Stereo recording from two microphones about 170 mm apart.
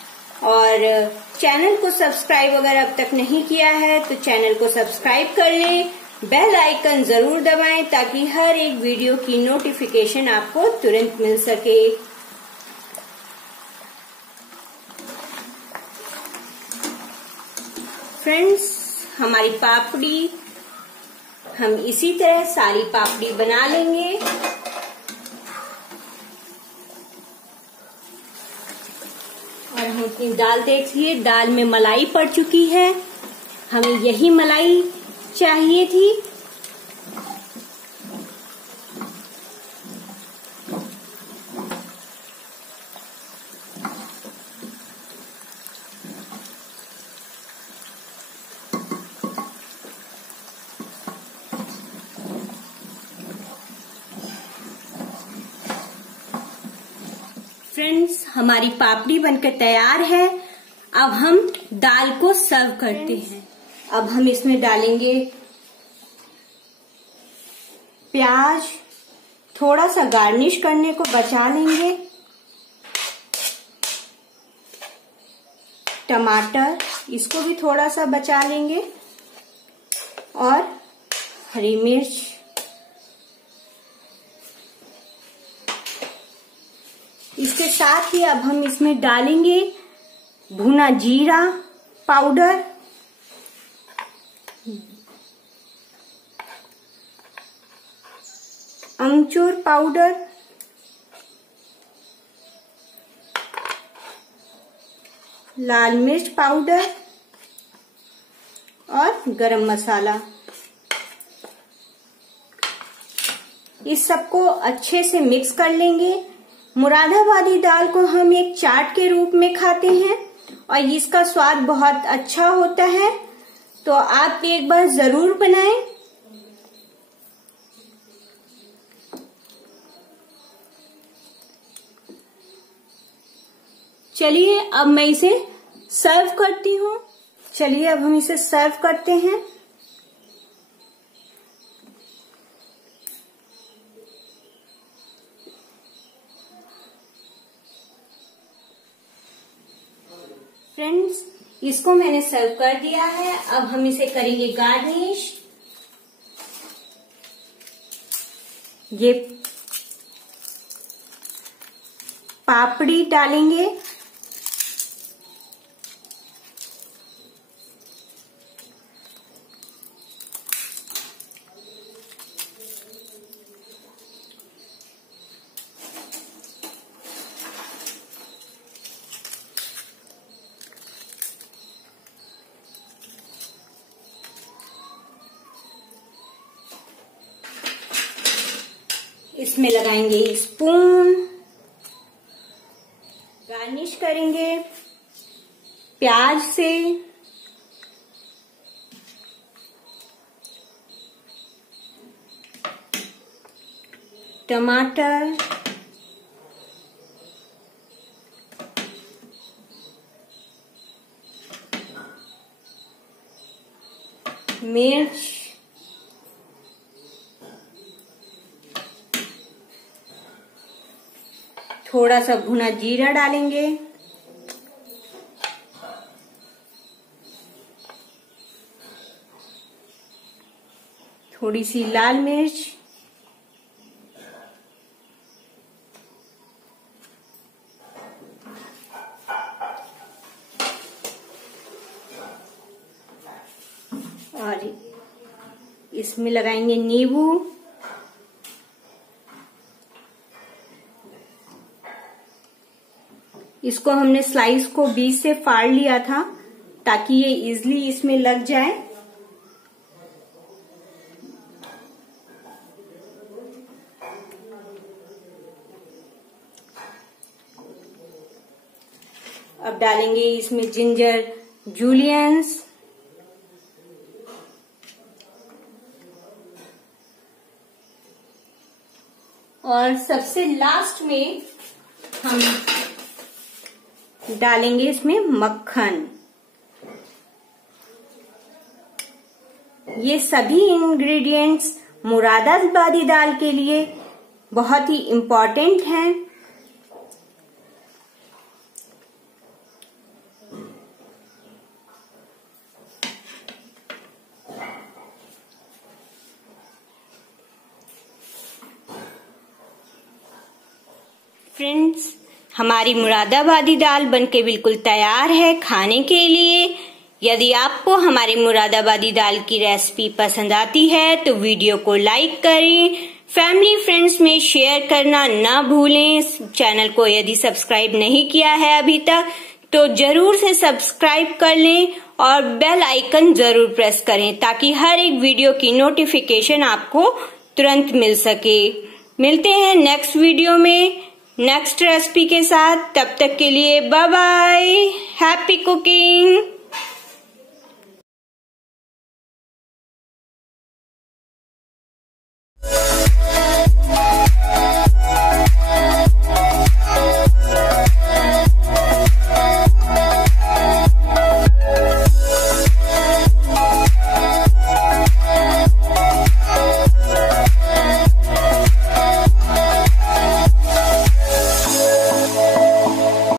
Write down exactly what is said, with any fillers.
और चैनल को सब्सक्राइब अगर अब तक नहीं किया है तो चैनल को सब्सक्राइब कर लें, बेल आइकन जरूर दबाएं ताकि हर एक वीडियो की नोटिफिकेशन आपको तुरंत मिल सके। फ्रेंड्स, हमारी पापड़ी हम इसी तरह सारी पापड़ी बना लेंगे। और हम अपनी दाल देखिए, दाल में मलाई पड़ चुकी है, हमें यही मलाई चाहिए थी। फ्रेंड्स, हमारी पापड़ी बनकर तैयार है। अब हम दाल को सर्व करते हैं। अब हम इसमें डालेंगे प्याज, थोड़ा सा गार्निश करने को बचा लेंगे, टमाटर इसको भी थोड़ा सा बचा लेंगे, और हरी मिर्च, इसके साथ ही अब हम इसमें डालेंगे भुना जीरा पाउडर, अमचूर पाउडर, लाल मिर्च पाउडर और गरम मसाला। इस सबको अच्छे से मिक्स कर लेंगे। मुरादाबादी दाल को हम एक चाट के रूप में खाते हैं और इसका स्वाद बहुत अच्छा होता है, तो आप एक बार जरूर बनाएं। चलिए अब मैं इसे सर्व करती हूँ। चलिए अब हम इसे सर्व करते हैं। फ्रेंड्स, इसको मैंने सर्व कर दिया है। अब हम इसे करेंगे गार्निश। ये पापड़ी डालेंगे, इसमें लगाएंगे स्पून, गार्निश करेंगे प्याज से, टमाटर, मिर्च, थोड़ा सा भुना जीरा डालेंगे, थोड़ी सी लाल मिर्च, और इसमें लगाएंगे नींबू, इसको हमने स्लाइस को बीच से फाड़ लिया था ताकि ये इजीली इसमें लग जाए। अब डालेंगे इसमें जिंजर जूलियंस, और सबसे लास्ट में हम डालेंगे इसमें मक्खन। ये सभी इंग्रेडिएंट्स मुरादाबादी दाल के लिए बहुत ही इम्पोर्टेंट हैं। फ्रेंड्स, हमारी मुरादाबादी दाल बनके बिल्कुल तैयार है खाने के लिए। यदि आपको हमारी मुरादाबादी दाल की रेसिपी पसंद आती है तो वीडियो को लाइक करें, फैमिली फ्रेंड्स में शेयर करना ना भूलें। चैनल को यदि सब्सक्राइब नहीं किया है अभी तक तो जरूर से सब्सक्राइब कर लें और बेल आइकन जरूर प्रेस करें ताकि हर एक वीडियो की नोटिफिकेशन आपको तुरंत मिल सके। मिलते हैं नेक्स्ट वीडियो में नेक्स्ट रेसिपी के साथ। तब तक के लिए बाय बाय, हैप्पी कुकिंग।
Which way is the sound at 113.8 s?
20° right (ahead or behind).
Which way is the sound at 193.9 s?
15° right (ahead or behind).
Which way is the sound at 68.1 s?
25° right (ahead or behind).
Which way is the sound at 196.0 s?
10° left (ahead or behind).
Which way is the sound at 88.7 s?
15° right (ahead or behind).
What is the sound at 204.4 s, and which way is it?
Speech, centre (ahead or behind).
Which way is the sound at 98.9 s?
10° right (ahead or behind).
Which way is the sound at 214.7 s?
10° left (ahead or behind).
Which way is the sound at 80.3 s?
25° right (ahead or behind).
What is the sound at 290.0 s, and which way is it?
A woman's voice, 10° right (ahead or behind).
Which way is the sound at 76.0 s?
25° right (ahead or behind).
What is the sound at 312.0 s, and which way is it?
A woman's voice, 10° right (ahead or behind).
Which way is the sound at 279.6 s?
5° right (ahead or behind).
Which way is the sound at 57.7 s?
65° left (ahead or behind).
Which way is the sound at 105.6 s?
15° right (ahead or behind).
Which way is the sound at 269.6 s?
20° left (ahead or behind).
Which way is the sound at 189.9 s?
25° right (ahead or behind).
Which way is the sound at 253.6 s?
5° left (ahead or behind).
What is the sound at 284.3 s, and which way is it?
A woman's voice, 15° right (ahead or behind).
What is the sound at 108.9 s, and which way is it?
A woman's voice, 20° right (ahead or behind).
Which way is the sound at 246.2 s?
10° left (ahead or behind).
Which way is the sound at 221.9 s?
10° left (ahead or behind).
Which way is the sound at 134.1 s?
25° right (ahead or behind).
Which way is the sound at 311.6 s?
5° right (ahead or behind).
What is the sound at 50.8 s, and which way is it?
Stir, centre (ahead or behind).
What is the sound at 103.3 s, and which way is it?
Cutlery, centre (ahead or behind).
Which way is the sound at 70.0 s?
30° right (ahead or behind).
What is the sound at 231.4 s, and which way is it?
A woman's voice, 5° right (ahead or behind).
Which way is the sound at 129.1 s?
20° right (ahead or behind).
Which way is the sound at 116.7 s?
20° right (ahead or behind).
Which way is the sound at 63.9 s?
15° right (ahead or behind).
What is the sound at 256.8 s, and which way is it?
A woman's voice, 5° left (ahead or behind).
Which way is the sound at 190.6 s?
10° right (ahead or behind).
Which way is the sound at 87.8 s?
25° right (ahead or behind).